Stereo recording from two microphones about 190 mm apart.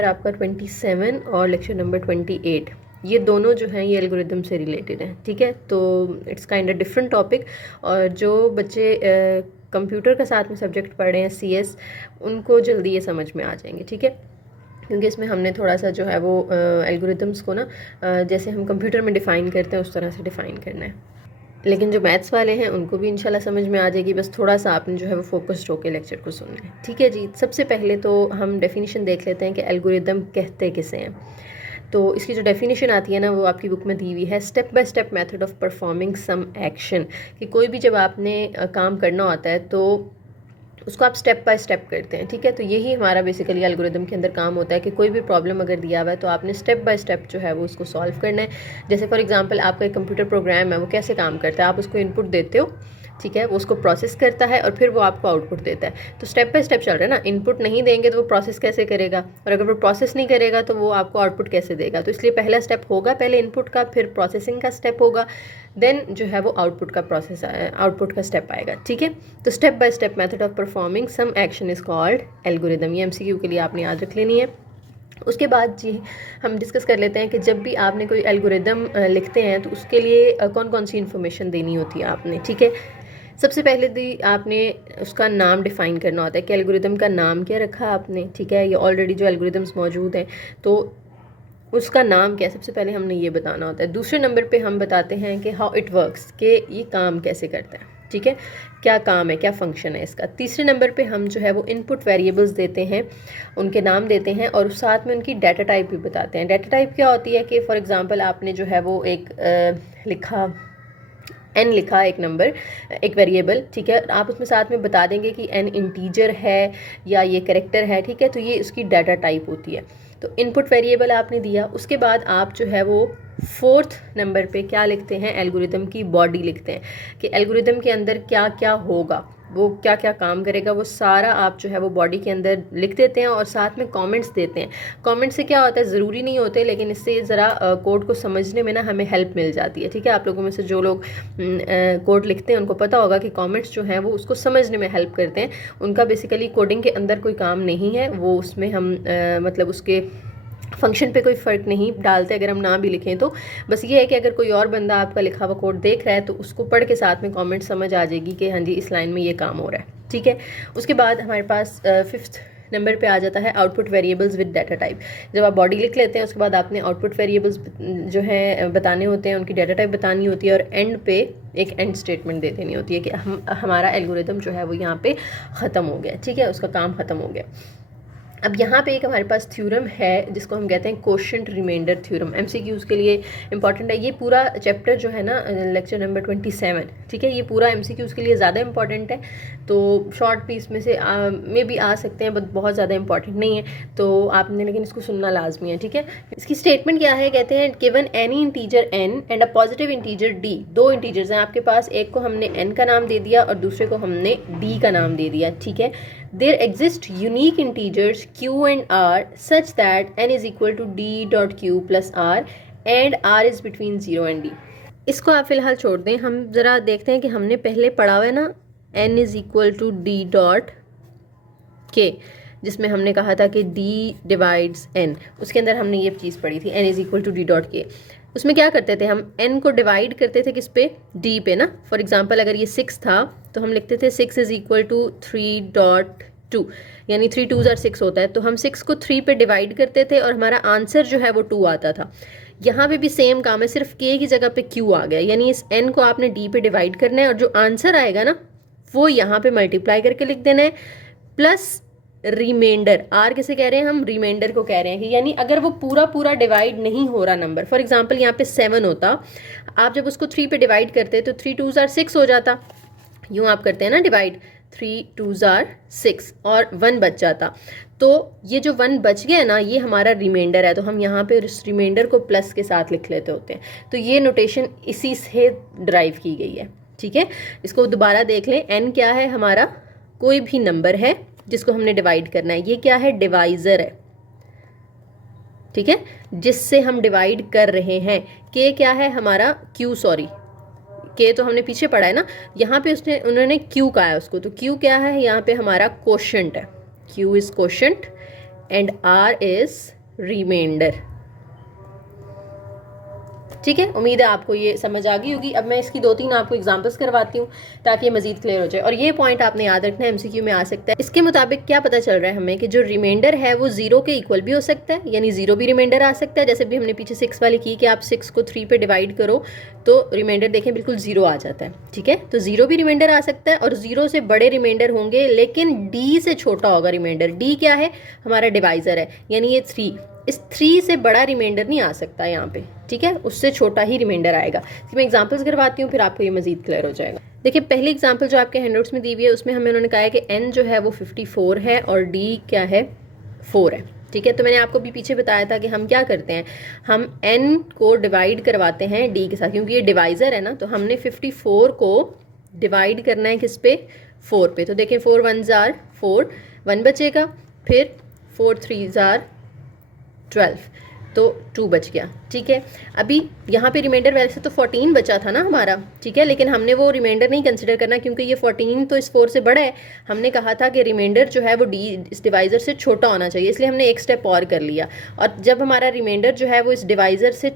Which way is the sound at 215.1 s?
60° right (ahead or behind).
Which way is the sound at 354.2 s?
50° right (ahead or behind).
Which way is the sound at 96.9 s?
65° right (ahead or behind).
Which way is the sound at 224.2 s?
55° right (ahead or behind).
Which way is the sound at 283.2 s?
45° right (ahead or behind).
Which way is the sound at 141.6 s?
45° right (ahead or behind).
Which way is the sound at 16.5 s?
60° right (ahead or behind).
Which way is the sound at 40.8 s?
90° right.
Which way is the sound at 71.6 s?
35° right (ahead or behind).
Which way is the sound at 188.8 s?
50° right (ahead or behind).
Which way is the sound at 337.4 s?
45° right (ahead or behind).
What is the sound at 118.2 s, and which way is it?
A woman's voice, 45° right (ahead or behind).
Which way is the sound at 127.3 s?
45° right (ahead or behind).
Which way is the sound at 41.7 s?
55° right (ahead or behind).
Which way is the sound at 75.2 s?
75° right (ahead or behind).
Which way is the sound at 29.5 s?
55° right (ahead or behind).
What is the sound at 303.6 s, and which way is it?
A woman's voice, 45° right (ahead or behind).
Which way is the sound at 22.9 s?
60° right (ahead or behind).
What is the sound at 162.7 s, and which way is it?
A woman's voice, 60° right (ahead or behind).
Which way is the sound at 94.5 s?
60° right (ahead or behind).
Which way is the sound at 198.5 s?
30° right (ahead or behind).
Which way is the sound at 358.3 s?
55° right (ahead or behind).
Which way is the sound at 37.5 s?
70° right (ahead or behind).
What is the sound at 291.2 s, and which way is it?
A woman's voice, 55° right (ahead or behind).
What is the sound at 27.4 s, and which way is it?
A woman's voice, 50° right (ahead or behind).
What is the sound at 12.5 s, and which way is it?
Speech, 45° right (ahead or behind).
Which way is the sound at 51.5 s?
55° right (ahead or behind).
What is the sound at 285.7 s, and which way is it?
A woman's voice, 45° right (ahead or behind).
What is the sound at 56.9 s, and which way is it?
A woman's voice, 50° right (ahead or behind).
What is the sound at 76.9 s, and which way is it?
A woman's voice, 75° right (ahead or behind).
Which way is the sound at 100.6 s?
60° right (ahead or behind).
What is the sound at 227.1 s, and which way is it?
A woman's voice, 55° right (ahead or behind).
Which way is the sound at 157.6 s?
40° right (ahead or behind).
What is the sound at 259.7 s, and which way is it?
A woman's voice, 50° right (ahead or behind).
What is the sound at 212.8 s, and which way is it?
A woman's voice, 40° right (ahead or behind).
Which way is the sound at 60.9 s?
65° right (ahead or behind).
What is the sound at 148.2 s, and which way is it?
A woman's voice, 35° right (ahead or behind).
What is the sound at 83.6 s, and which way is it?
A woman's voice, 45° right (ahead or behind).